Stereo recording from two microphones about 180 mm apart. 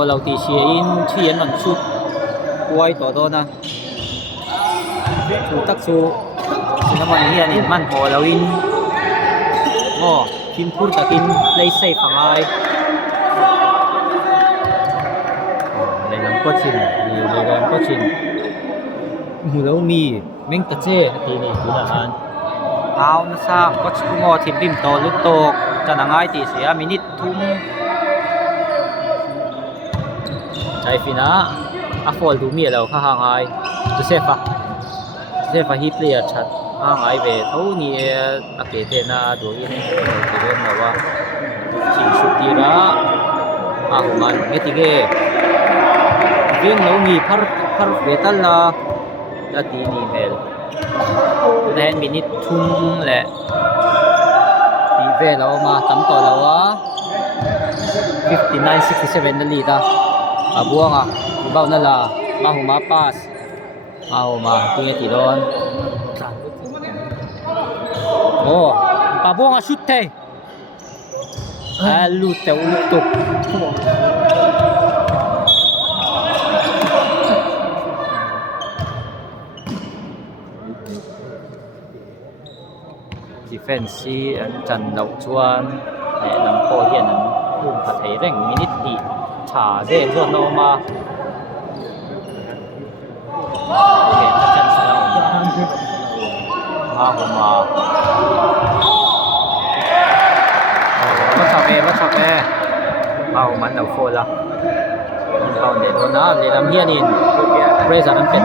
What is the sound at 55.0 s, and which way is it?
Speech, 20° left (ahead or behind).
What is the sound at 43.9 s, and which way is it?
Speech, 30° right (ahead or behind).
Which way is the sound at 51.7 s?
10° left (ahead or behind).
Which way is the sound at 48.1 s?
20° right (ahead or behind).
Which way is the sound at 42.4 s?
30° right (ahead or behind).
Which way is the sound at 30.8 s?
25° right (ahead or behind).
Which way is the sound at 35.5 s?
25° right (ahead or behind).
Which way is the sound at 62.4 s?
40° left (ahead or behind).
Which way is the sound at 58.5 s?
15° left (ahead or behind).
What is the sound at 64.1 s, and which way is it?
Speech, 30° left (ahead or behind).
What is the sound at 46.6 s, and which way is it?
Speech, 30° right (ahead or behind).